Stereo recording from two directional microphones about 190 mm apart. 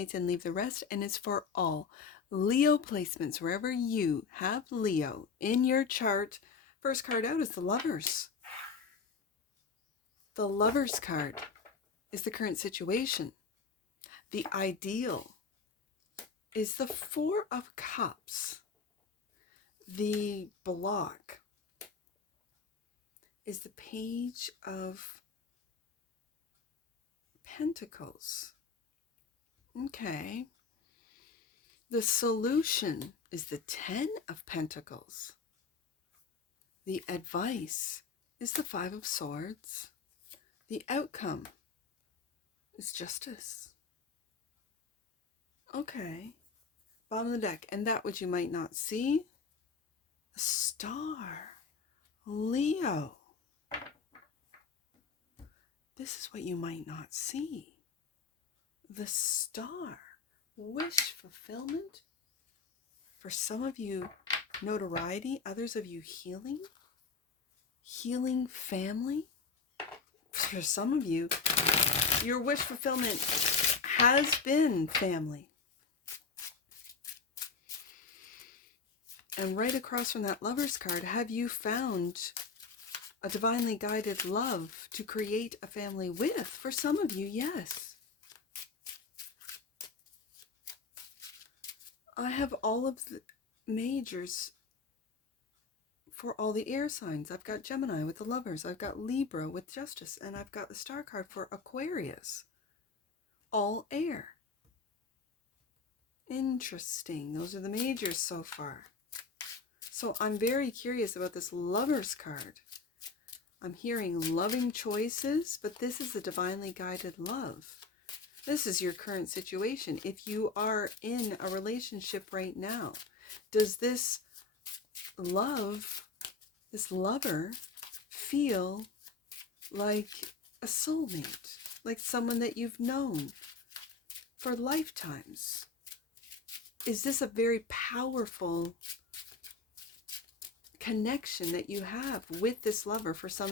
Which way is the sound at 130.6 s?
50° left (ahead or behind).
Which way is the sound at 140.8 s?
45° left (ahead or behind).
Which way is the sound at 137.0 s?
45° left (ahead or behind).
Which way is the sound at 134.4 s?
50° left (ahead or behind).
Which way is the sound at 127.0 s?
45° left (ahead or behind).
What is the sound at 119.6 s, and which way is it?
Speech, 45° left (ahead or behind).